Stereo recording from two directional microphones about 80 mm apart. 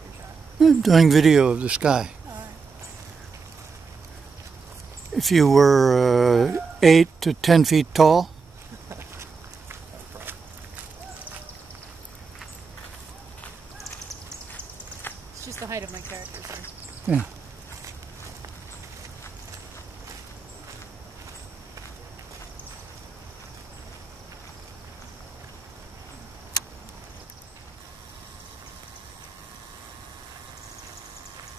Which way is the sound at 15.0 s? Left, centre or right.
Left.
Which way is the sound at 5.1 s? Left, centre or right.
Centre.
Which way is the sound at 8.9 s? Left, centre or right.
Right.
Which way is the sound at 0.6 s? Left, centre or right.
Centre.